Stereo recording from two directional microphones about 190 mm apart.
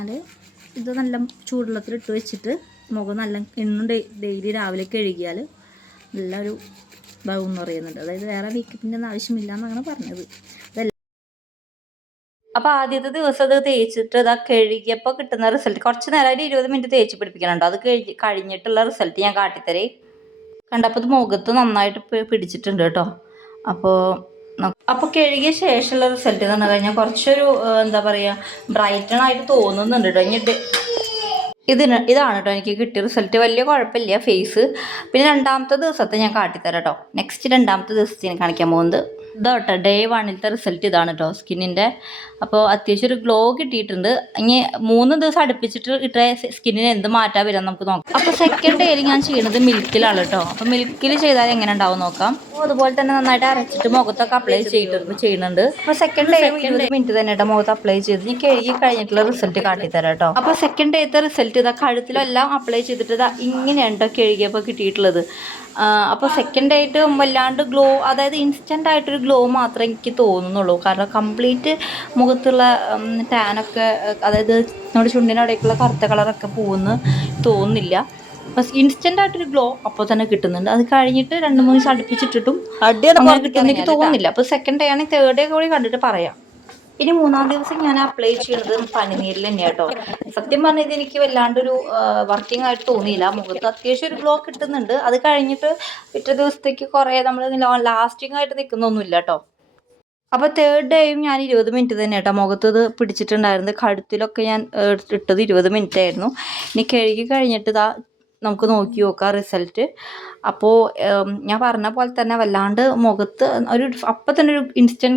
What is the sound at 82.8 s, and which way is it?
Speech, 10° right (ahead or behind).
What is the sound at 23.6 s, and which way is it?
A woman's voice, 10° right (ahead or behind).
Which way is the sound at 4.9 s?
15° right (ahead or behind).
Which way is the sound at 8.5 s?
15° right (ahead or behind).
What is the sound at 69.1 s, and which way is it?
A woman's voice, 5° right (ahead or behind).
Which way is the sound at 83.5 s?
Centre (ahead or behind).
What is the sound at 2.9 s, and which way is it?
A woman's voice, 15° right (ahead or behind).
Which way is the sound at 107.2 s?
10° left (ahead or behind).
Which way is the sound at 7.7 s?
55° left (ahead or behind).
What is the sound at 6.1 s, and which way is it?
Rub, 50° left (ahead or behind).